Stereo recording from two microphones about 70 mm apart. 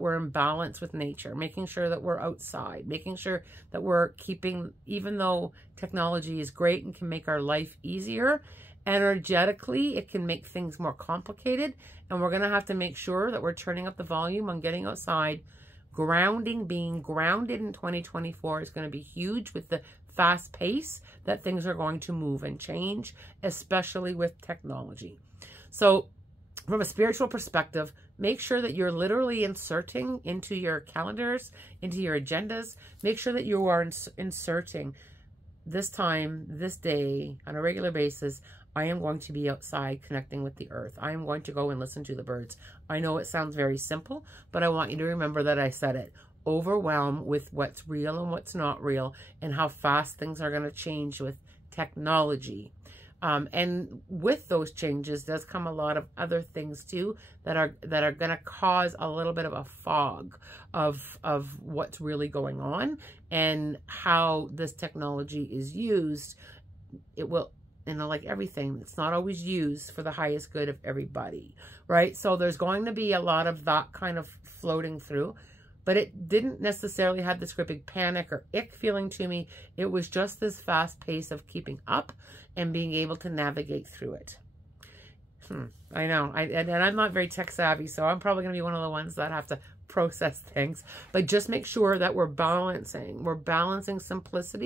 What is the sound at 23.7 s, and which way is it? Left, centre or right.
A woman's voice, right.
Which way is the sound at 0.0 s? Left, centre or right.
Right.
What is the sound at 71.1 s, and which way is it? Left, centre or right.
Speech, right.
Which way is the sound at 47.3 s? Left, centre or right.
Right.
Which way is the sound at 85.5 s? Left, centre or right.
Right.